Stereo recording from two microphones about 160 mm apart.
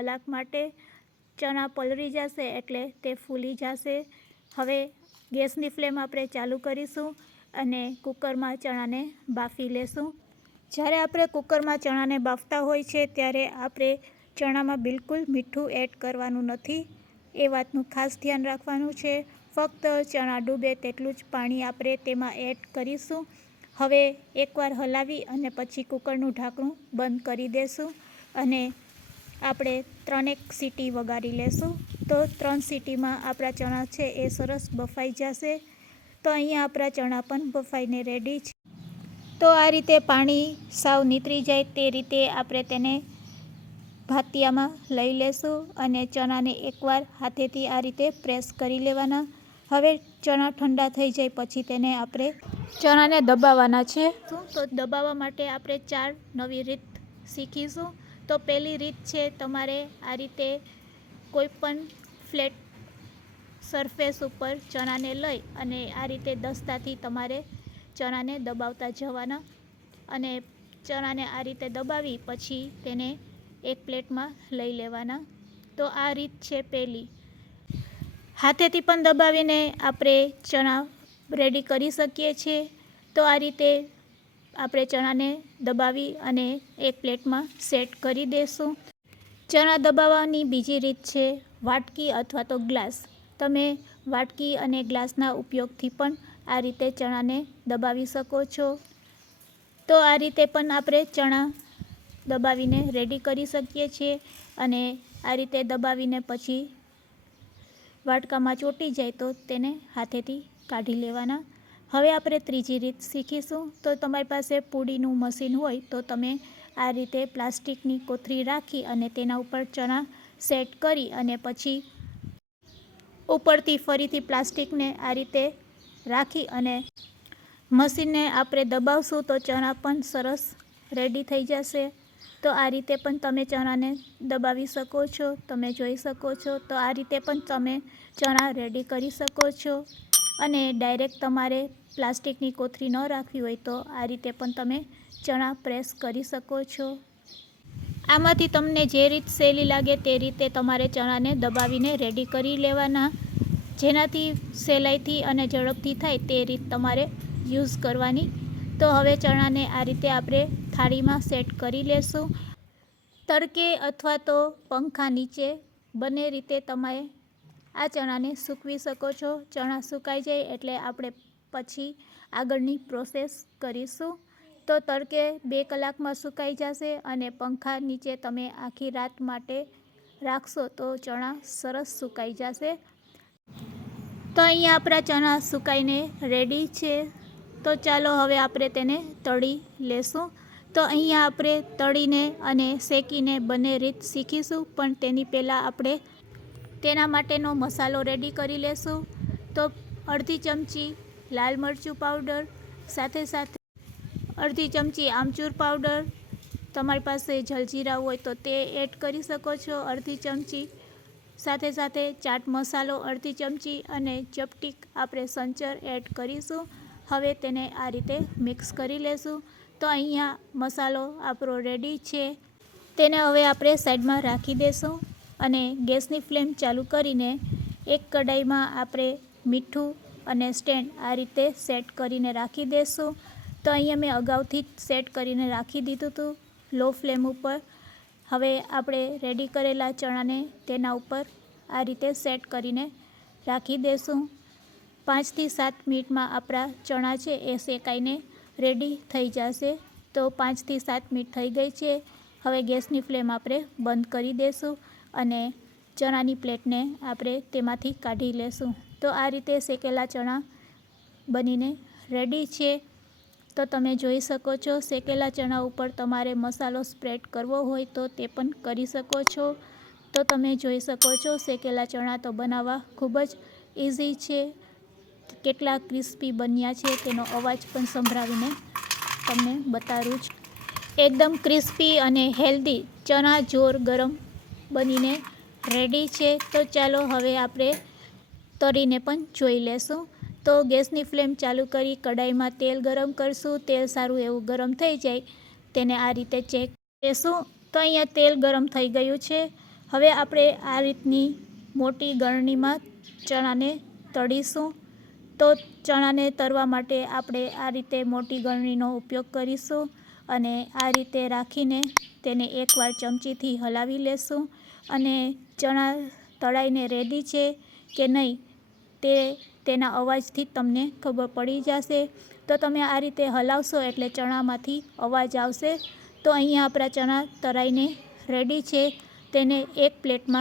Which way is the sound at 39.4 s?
20° left (ahead or behind).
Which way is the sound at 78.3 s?
25° left (ahead or behind).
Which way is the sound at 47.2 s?
15° left (ahead or behind).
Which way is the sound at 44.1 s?
20° left (ahead or behind).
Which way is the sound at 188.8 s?
15° left (ahead or behind).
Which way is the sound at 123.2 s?
25° left (ahead or behind).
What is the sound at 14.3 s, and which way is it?
A woman's voice, 15° left (ahead or behind).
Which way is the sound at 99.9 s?
25° left (ahead or behind).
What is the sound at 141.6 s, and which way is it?
A woman's voice, 20° left (ahead or behind).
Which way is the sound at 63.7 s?
25° left (ahead or behind).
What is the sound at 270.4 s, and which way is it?
A woman's voice, 25° left (ahead or behind).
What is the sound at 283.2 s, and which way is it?
A woman's voice, 30° left (ahead or behind).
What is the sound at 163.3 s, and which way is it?
A woman's voice, 25° left (ahead or behind).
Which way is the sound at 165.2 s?
25° left (ahead or behind).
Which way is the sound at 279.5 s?
25° left (ahead or behind).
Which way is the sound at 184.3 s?
25° left (ahead or behind).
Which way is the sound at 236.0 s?
20° left (ahead or behind).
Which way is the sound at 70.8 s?
25° left (ahead or behind).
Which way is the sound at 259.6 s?
20° left (ahead or behind).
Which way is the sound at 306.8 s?
20° left (ahead or behind).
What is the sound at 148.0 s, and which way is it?
A woman's voice, 25° left (ahead or behind).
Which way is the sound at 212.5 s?
20° left (ahead or behind).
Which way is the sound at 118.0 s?
20° left (ahead or behind).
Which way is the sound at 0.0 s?
15° left (ahead or behind).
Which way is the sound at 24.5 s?
20° left (ahead or behind).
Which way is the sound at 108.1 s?
25° left (ahead or behind).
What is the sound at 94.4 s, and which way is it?
A woman's voice, 25° left (ahead or behind).